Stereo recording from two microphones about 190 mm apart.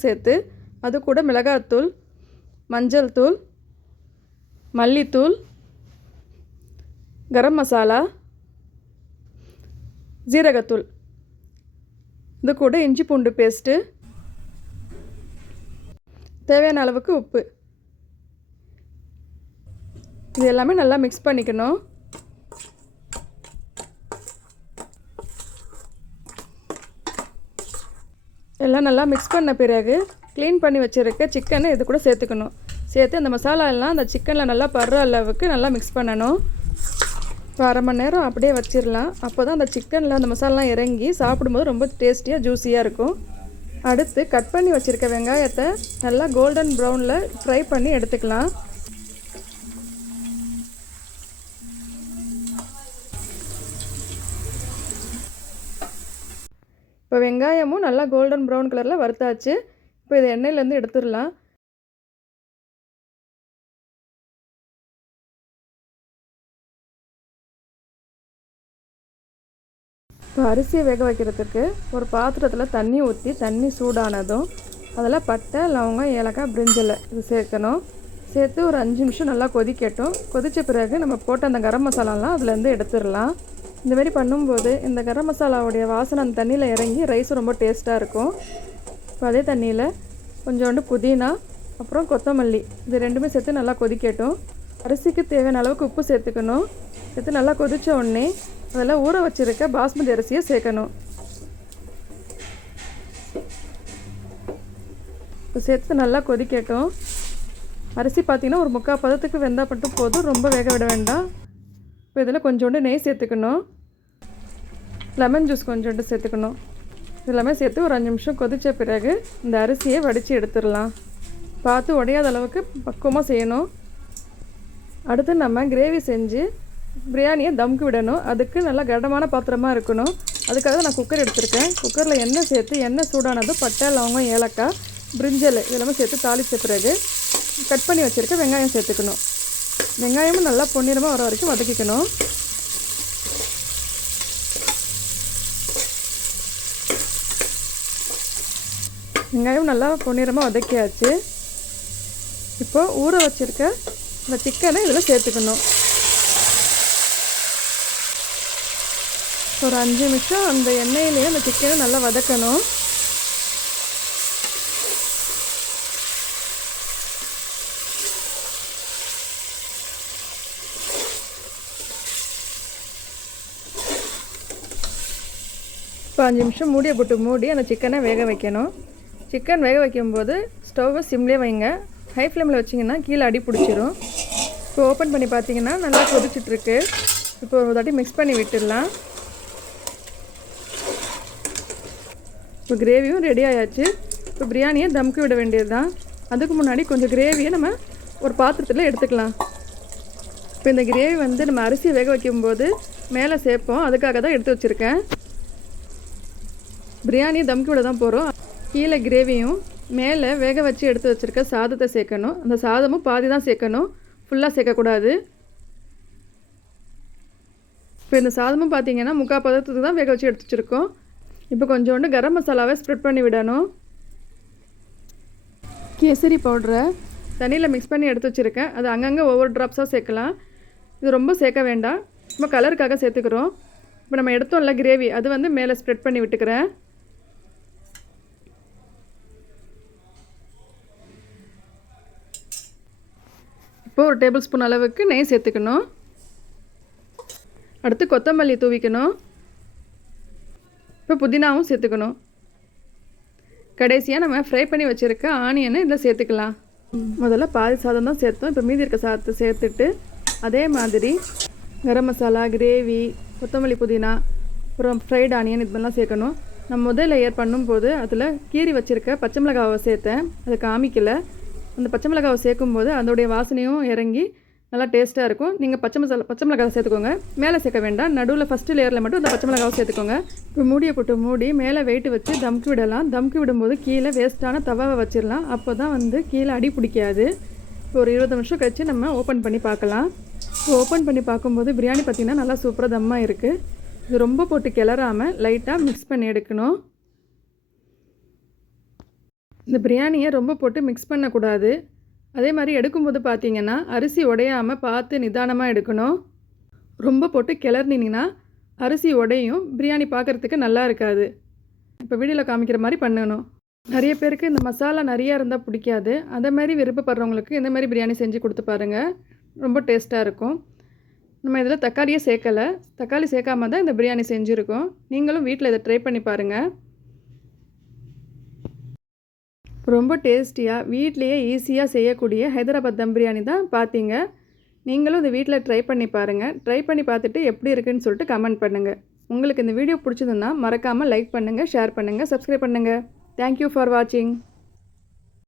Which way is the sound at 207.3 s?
10° left (ahead or behind).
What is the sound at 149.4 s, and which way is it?
Speech, 5° left (ahead or behind).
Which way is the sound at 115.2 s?
10° left (ahead or behind).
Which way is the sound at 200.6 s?
5° left (ahead or behind).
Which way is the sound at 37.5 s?
10° left (ahead or behind).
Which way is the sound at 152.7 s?
5° left (ahead or behind).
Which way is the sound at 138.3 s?
10° left (ahead or behind).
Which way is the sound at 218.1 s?
15° left (ahead or behind).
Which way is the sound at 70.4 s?
10° left (ahead or behind).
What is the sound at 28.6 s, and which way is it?
Speech, 10° left (ahead or behind).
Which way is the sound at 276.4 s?
10° left (ahead or behind).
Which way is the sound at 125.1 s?
10° left (ahead or behind).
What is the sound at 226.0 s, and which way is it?
Speech, 25° left (ahead or behind).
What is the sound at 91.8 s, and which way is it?
Cricket, 5° left (ahead or behind).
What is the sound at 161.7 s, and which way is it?
Speech, 5° left (ahead or behind).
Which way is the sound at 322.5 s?
5° left (ahead or behind).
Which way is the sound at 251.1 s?
5° left (ahead or behind).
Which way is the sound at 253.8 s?
5° left (ahead or behind).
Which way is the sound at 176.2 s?
10° left (ahead or behind).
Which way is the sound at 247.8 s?
5° left (ahead or behind).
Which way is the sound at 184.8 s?
5° left (ahead or behind).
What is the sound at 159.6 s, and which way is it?
Speech, centre (ahead or behind).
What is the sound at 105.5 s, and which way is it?
Speech, 10° left (ahead or behind).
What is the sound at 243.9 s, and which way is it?
Speech, 10° left (ahead or behind).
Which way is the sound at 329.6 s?
10° left (ahead or behind).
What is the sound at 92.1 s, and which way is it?
Speech, 10° left (ahead or behind).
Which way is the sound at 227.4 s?
5° left (ahead or behind).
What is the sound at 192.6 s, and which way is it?
Stir, 5° left (ahead or behind).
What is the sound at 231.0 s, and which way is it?
Speech, 5° left (ahead or behind).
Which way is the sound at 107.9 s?
10° left (ahead or behind).